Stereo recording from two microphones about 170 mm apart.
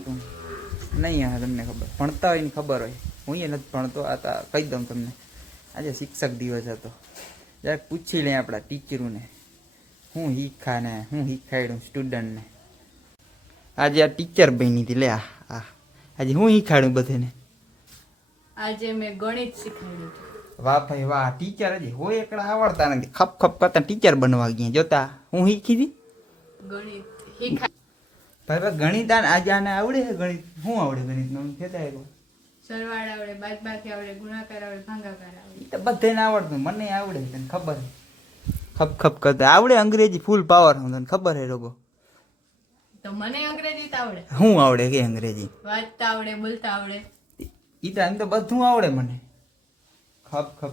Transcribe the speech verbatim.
નહીં હા તમને ખબર ભણતા હોય ને ખબર હોય હું એ નથી ભણતો આ તો કહી દઉં તમને આજે શિક્ષક દિવસ હતો જરાક પૂછી લઈએ આપણા ટીચરોને હું શીખા ને હું શીખાડ્યું સ્ટુડન્ટને આજે આ ટીચર બની હતી લે આ આ આજે હું શીખાડ્યું બધાને આજે મેં ગણિત શીખવાડ્યું વાહ ભાઈ વાહ ટીચર હજી હોય એકડા આવડતા નથી ખપ ખપ કરતા ટીચર બનવા ગયા જોતા હું શીખી હતી ગણિત શીખા ભાઈ ભાઈ ગણિત આજે આને આવડે છે ગણિત શું આવડે ગણિત નું કહેતા એ સરવાળા આવડે બાદબાકી આવડે ગુણાકાર આવડે ભાગાકાર આવડે તો બધાને આવડતું મને આવડે તને ખબર છે ખપ ખપ કરતા આવડે અંગ્રેજી ફૂલ પાવર હું તને ખબર છે રોગો તો મને અંગ્રેજી તો આવડે શું આવડે કે અંગ્રેજી વાંચતા આવડે બોલતા આવડે ઈ તો એમ તો બધું આવડે મને ખપ ખપ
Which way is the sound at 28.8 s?
Centre (ahead or behind).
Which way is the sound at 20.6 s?
20° left (ahead or behind).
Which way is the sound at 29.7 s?
5° right (ahead or behind).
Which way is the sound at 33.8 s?
5° left (ahead or behind).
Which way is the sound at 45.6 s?
30° left (ahead or behind).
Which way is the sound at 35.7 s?
10° right (ahead or behind).